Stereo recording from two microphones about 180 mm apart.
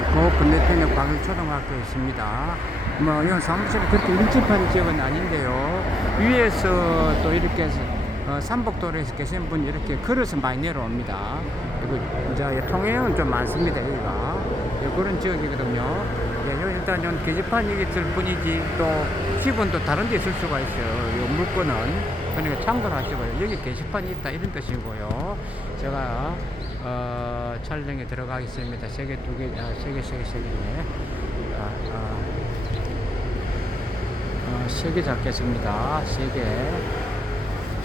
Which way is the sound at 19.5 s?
Centre (ahead or behind).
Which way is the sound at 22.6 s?
10° right (ahead or behind).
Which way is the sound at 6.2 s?
5° right (ahead or behind).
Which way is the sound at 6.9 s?
30° right (ahead or behind).